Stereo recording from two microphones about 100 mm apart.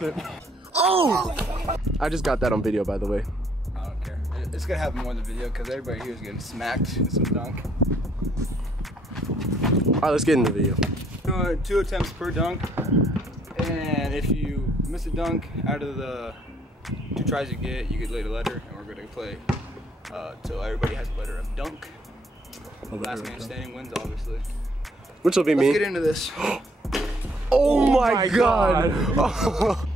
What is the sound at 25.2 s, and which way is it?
Speech, 5° right (ahead or behind).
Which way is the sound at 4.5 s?
Centre (ahead or behind).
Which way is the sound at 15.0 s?
Centre (ahead or behind).